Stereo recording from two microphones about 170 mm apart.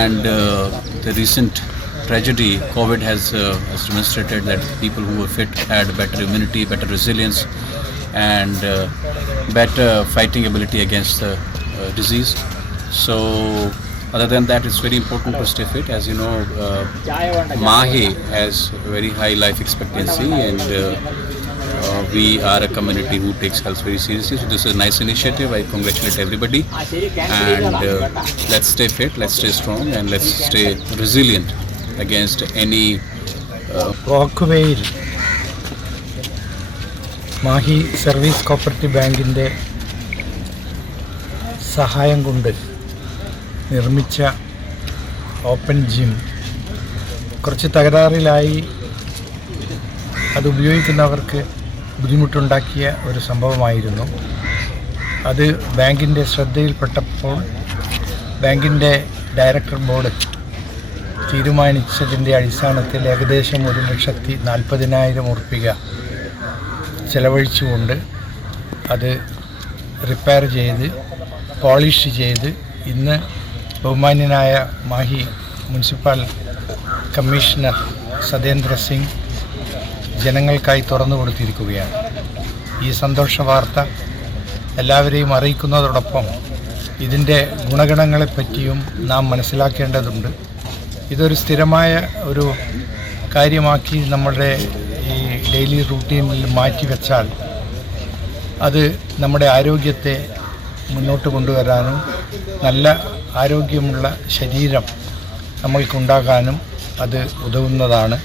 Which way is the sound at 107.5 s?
5° left (ahead or behind).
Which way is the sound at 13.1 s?
10° left (ahead or behind).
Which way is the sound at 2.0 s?
10° left (ahead or behind).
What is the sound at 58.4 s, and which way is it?
Speech, centre (ahead or behind).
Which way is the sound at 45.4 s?
Centre (ahead or behind).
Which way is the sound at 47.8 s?
10° right (ahead or behind).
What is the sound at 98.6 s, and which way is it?
A man's voice, centre (ahead or behind).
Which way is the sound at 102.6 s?
Centre (ahead or behind).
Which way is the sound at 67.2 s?
5° right (ahead or behind).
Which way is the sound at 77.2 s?
Centre (ahead or behind).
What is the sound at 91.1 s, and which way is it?
A man's voice, 5° left (ahead or behind).